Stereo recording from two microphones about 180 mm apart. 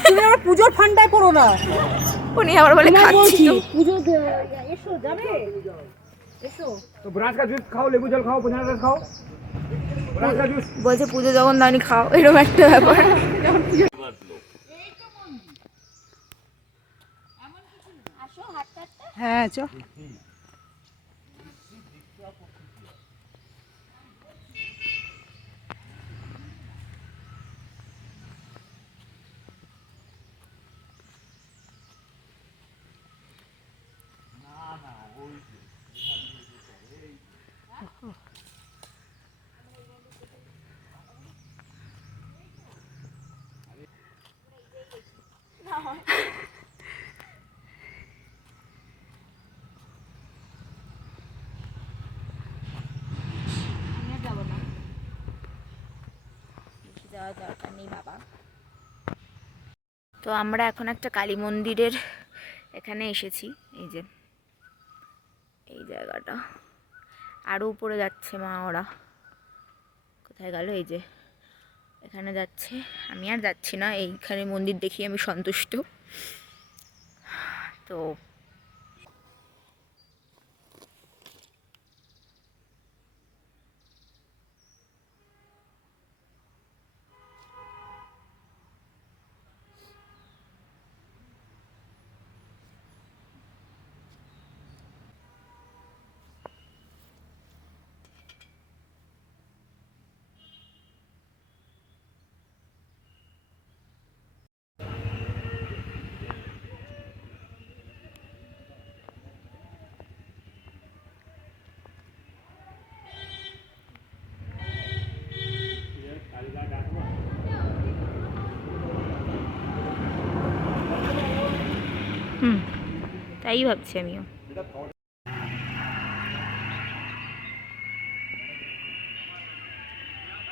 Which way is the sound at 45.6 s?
5° right (ahead or behind).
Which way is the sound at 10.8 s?
10° right (ahead or behind).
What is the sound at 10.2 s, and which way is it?
Speech, 25° right (ahead or behind).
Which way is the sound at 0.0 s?
5° right (ahead or behind).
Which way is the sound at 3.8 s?
25° right (ahead or behind).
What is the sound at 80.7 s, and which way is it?
Biting, 20° right (ahead or behind).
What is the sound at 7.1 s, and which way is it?
Speech, 20° left (ahead or behind).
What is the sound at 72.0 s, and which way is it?
Speech, 35° left (ahead or behind).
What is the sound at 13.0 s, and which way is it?
Speech, 65° right (ahead or behind).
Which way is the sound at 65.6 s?
10° left (ahead or behind).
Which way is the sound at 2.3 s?
Centre (ahead or behind).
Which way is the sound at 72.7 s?
Centre (ahead or behind).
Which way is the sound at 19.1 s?
5° right (ahead or behind).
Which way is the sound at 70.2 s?
30° left (ahead or behind).